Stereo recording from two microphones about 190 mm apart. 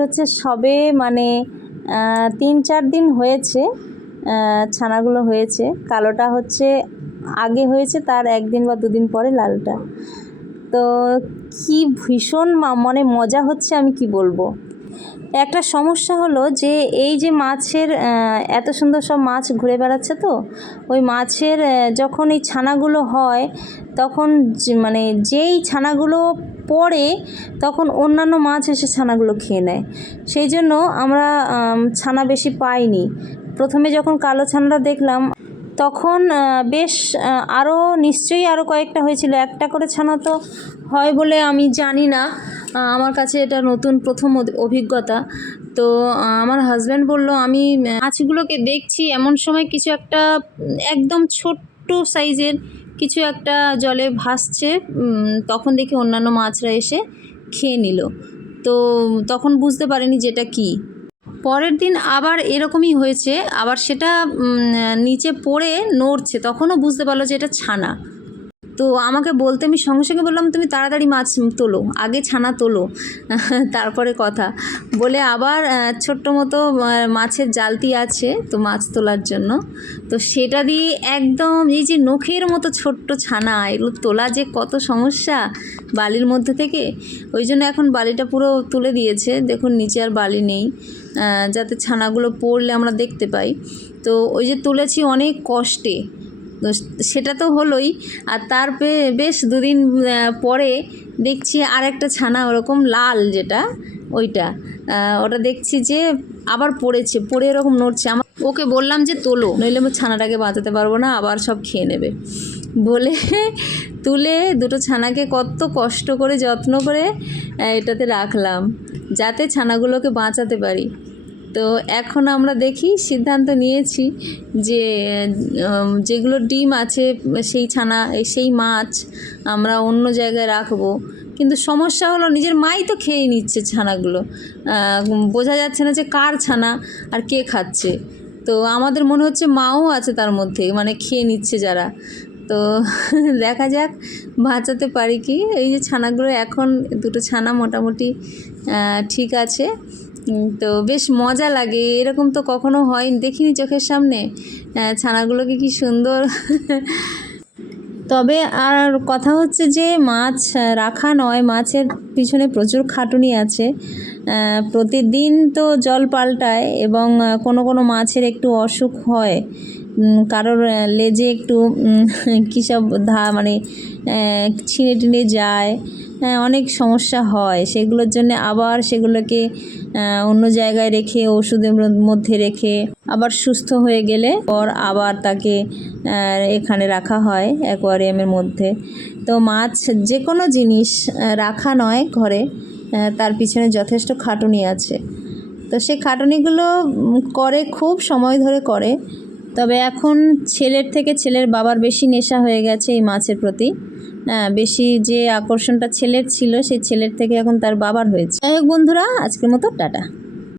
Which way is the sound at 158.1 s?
5° left (ahead or behind).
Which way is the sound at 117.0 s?
15° left (ahead or behind).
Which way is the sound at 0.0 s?
10° left (ahead or behind).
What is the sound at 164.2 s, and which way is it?
Speech, 15° left (ahead or behind).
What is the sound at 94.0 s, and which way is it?
A woman's voice, 15° left (ahead or behind).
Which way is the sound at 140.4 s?
20° left (ahead or behind).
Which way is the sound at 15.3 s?
10° left (ahead or behind).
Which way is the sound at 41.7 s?
20° left (ahead or behind).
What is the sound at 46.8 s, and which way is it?
A woman's voice, 10° left (ahead or behind).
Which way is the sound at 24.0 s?
10° left (ahead or behind).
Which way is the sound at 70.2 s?
10° left (ahead or behind).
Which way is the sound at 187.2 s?
15° left (ahead or behind).